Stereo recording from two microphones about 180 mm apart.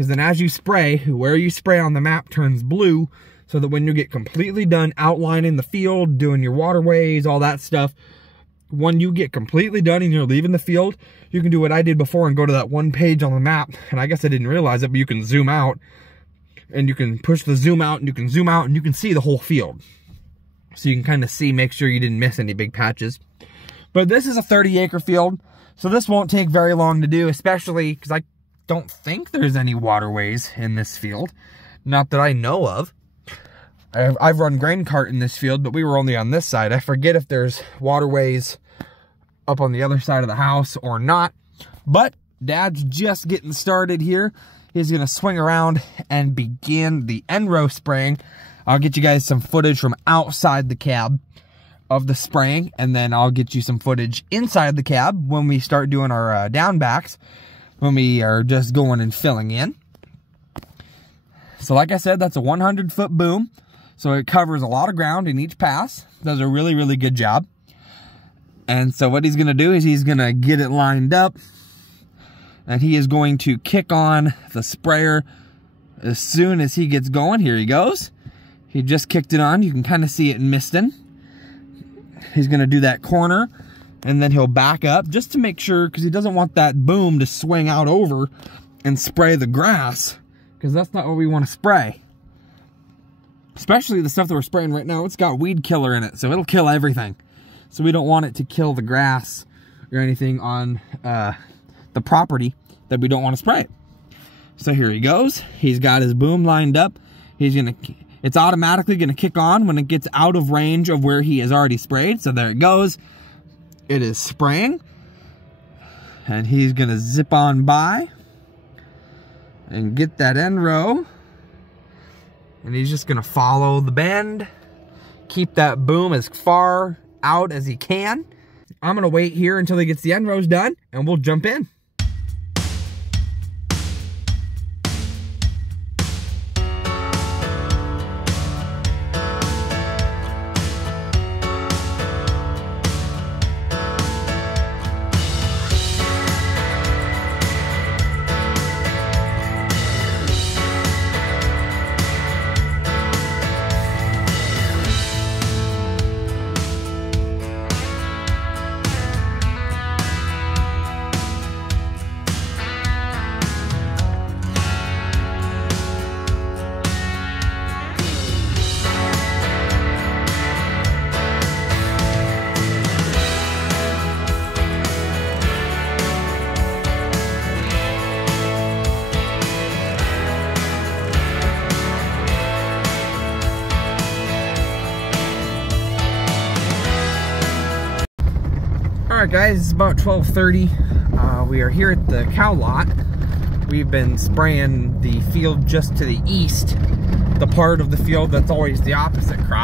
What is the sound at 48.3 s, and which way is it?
Speech, 50° left (ahead or behind).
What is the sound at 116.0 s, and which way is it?
Speech, 25° left (ahead or behind).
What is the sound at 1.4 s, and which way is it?
Speech, 55° left (ahead or behind).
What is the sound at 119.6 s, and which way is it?
A man's voice, 30° left (ahead or behind).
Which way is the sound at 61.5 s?
30° left (ahead or behind).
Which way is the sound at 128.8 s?
10° left (ahead or behind).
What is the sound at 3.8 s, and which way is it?
Speech, 55° left (ahead or behind).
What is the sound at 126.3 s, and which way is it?
Speech, 10° right (ahead or behind).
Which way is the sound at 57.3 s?
30° left (ahead or behind).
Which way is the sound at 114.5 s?
35° left (ahead or behind).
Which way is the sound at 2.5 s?
15° left (ahead or behind).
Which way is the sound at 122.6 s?
25° left (ahead or behind).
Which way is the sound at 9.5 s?
60° left (ahead or behind).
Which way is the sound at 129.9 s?
Centre (ahead or behind).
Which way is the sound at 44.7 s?
20° left (ahead or behind).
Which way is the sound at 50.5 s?
5° left (ahead or behind).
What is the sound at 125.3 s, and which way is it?
Speech, 25° right (ahead or behind).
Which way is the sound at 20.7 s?
20° left (ahead or behind).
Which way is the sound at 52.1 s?
25° left (ahead or behind).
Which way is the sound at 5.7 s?
10° left (ahead or behind).